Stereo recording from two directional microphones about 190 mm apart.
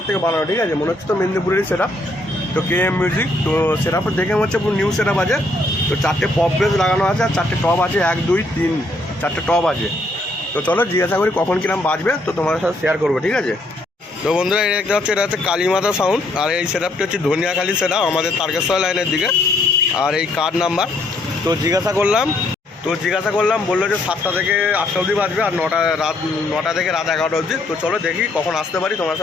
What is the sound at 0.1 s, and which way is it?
Speech, 15° left (ahead or behind).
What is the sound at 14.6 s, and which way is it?
A man's voice, 5° right (ahead or behind).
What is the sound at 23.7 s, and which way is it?
Speech, 10° left (ahead or behind).